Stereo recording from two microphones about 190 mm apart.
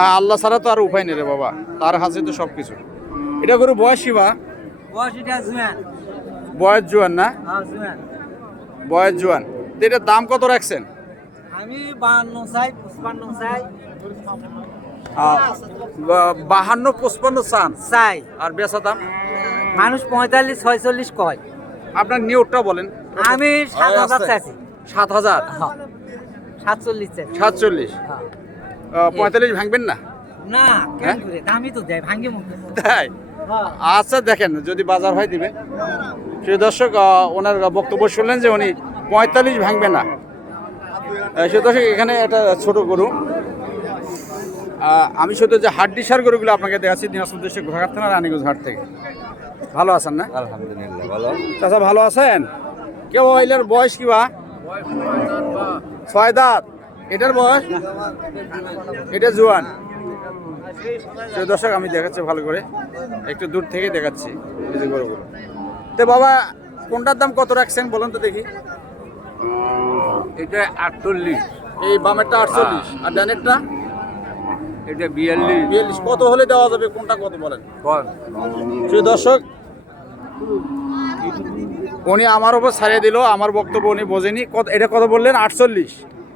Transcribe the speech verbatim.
আল্লাহ ছাড়া তো আর উপায় নেই রে বাবা, তার হাতে তো সব কিছু। এটা গরু বয়সী বা বয়স জোয়ান না? বয়স জোয়ান। এটার দাম কত রাখছেন? আমি বাহান্ন চাই, পঁচপান্ন চাই। বাহান্ন পঁচপান্ন চান চাই, আর বেচা দাম মানুষ পঁয়তাল্লিশ ছয়চল্লিশ কয়। আপনার নিয়োগটা বলেন। আমি সাত হাজার চাইছি। সাত হাজার? সাতচল্লিশ চাই। সাতচল্লিশ? পঁয়তাল্লিশ ভাঙবেন না? না, দামই তো দেয়, ভাঙে মুখে। তাই? আচ্ছা, দেখেন যদি বাজার হয় দিবেন। প্রিয় দর্শক, ওনার বক্তব্য শুনলেন যে উনি পঁয়তাল্লিশ ভাঙবে না। প্রিয় দর্শক, এখানে একটা ছোট গরু, আমি শুধু যে হাড্ডিসার গরুগুলো আপনাকে দেখাচ্ছি দিনাজপুর ডিস্ট্রিক্ট ঘোড়াঘাট থানা রানীগঞ্জ হাট থেকে। ভালো আছেন না? আলহামদুলিল্লাহ ভালো। চাচা ভালো আছেন? কেউ এটার বয়স কি বা? ছয় দাঁত। এটার বয়স? এটা জোয়ান। প্রিয় দর্শক, আমি দেখাচ্ছি ভালো করে, একটু দূর থেকে দেখাচ্ছি এই যে গরুগুলো। তো বাবা, কোনটার দাম কত রাখছেন বলুন তো দেখি। এটা আটচল্লিশ। এই বামেরটা আটচল্লিশ, আর ডানেরটা এটা বিয়াল্লিশ। বিয়াল্লিশ কত হলে দেওয়া যাবে? কোনটা কত বলেন? প্রিয় দর্শক, উনি আমার উপর ছাড়িয়ে দিল, আমার বক্তব্য উনি বোঝেনি। কত এটা কত বললেন? আটচল্লিশ।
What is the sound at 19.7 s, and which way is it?
A man's voice, 10° left (ahead or behind).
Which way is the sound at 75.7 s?
25° left (ahead or behind).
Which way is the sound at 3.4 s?
30° left (ahead or behind).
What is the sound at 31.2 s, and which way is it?
Speech, 55° left (ahead or behind).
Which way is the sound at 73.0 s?
20° left (ahead or behind).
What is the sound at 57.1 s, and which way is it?
Speech, 20° left (ahead or behind).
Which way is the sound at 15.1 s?
10° left (ahead or behind).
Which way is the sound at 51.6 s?
35° left (ahead or behind).